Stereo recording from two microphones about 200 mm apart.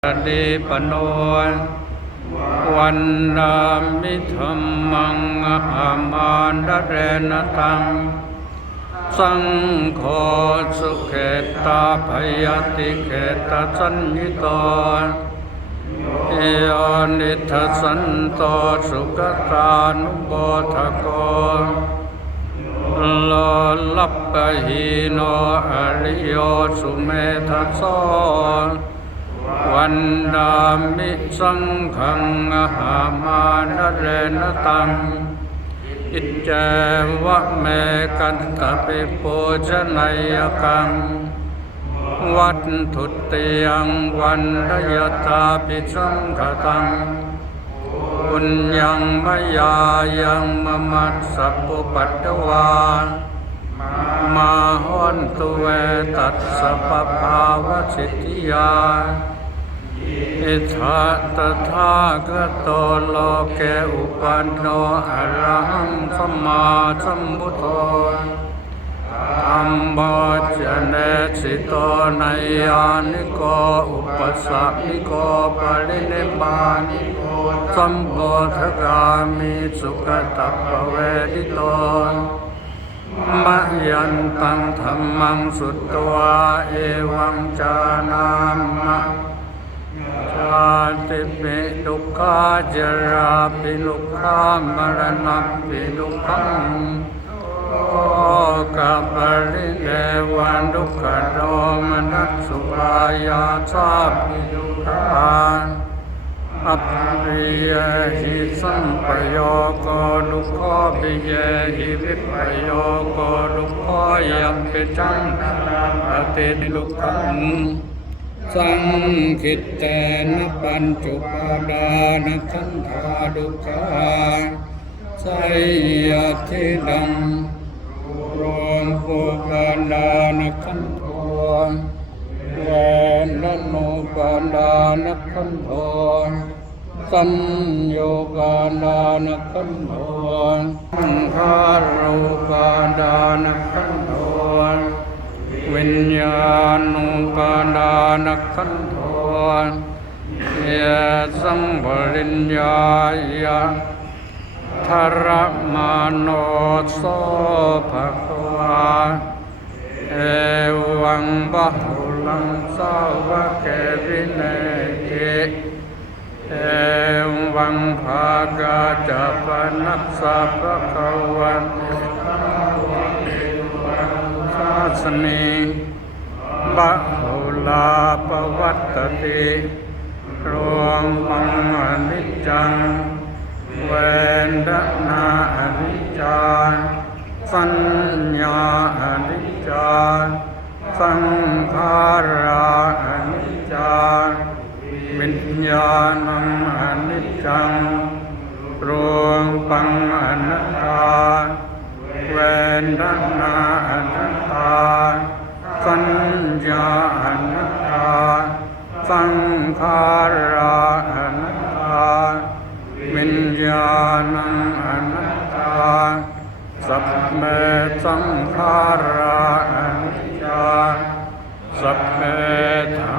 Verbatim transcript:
ปฏิปันโนวันดามิธัมมังอะหัมานดะเรนะตังสังโฆสุเขตาภยติเขตสัญญิโตเอนิทัสสันโตสุขตานุโบทโกโลลัปปหิโนอริโยสุเมธัสโสวันดามิสังฆังอะหัมานดะเรนะตังอิจเจวะเมกันตปิปุจนัยกังวัตถุติยังวันดยตาปิสังฆตังปุญญังมยายังมมัสสะปุปัตตวามาหันตุเวตัสสะปะภาวะสิทธิยาอิทัตถาคโตโลเกอุปันโนอะระหังสัมมาสัมพุทโธธัมโมจเนสิโตนัยยานิโกอุปสัมมิโกปรินิพพานิโกสัมโพธกามิสุขตัปปเวทิโตมะยันตังธัมมังสุตตวาเอวังจานามะชาติปิทุกขาจราปิทุกขามรณะปิทุกขังโอกัปปริเดวันทุกขโทมนัสสุภายาชาปิทุกขาอัปริยหิสัมปโยโกทุกขปิเยหิวิปโยโกทุกขยัมปิจังอติทุกขังสังคิตเตนะปัญจุปาดานะขันธาทุกขาไสยทิดังรวมปุปาดานะขันโธเวนะโนปาดานะขันโธสัมโยปาดานะขันโธสังขารูปาดานะขันโธวิญญาณุปาดานะขันโธเยสัมปริญญายะธรมาโนโสภควาเอวังบะหุลังสาวะเกวิเนติเอวังภากาจัปนัสสะภควะสนิบะหุลาปวัตติรวมมังอนิจจังเวนดนาอนิจจาสัญญาอนิจจาสังขาราอนิจจาวิญญาณังอนิจจังรวมปังอนัตตาเวนดนาอนัตตาสัญญาอนัตตาสังขาราอนัตตาวิญญาณังอนัตตาสัพเพสังขาราอนิจจาสัพเพ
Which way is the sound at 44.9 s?
10° left (ahead or behind).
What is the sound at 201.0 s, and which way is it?
Mantra, 20° left (ahead or behind).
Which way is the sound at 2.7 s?
5° left (ahead or behind).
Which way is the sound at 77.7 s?
10° left (ahead or behind).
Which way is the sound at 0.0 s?
5° left (ahead or behind).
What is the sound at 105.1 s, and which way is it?
Mantra, 15° left (ahead or behind).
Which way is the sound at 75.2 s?
10° left (ahead or behind).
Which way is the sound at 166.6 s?
10° left (ahead or behind).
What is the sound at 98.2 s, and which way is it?
Mantra, 10° left (ahead or behind).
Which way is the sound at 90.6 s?
10° left (ahead or behind).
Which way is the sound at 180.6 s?
15° left (ahead or behind).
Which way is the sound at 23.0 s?
5° left (ahead or behind).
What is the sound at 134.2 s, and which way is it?
Mantra, 25° right (ahead or behind).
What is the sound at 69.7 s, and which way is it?
Mantra, 10° left (ahead or behind).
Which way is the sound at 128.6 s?
50° left (ahead or behind).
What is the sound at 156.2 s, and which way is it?
Mantra, 5° left (ahead or behind).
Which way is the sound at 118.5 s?
50° left (ahead or behind).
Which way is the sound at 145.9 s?
10° right (ahead or behind).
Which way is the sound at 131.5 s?
15° right (ahead or behind).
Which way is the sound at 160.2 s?
5° left (ahead or behind).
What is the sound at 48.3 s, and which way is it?
Mantra, 10° left (ahead or behind).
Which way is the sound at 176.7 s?
15° left (ahead or behind).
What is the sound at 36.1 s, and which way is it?
Mantra, 10° left (ahead or behind).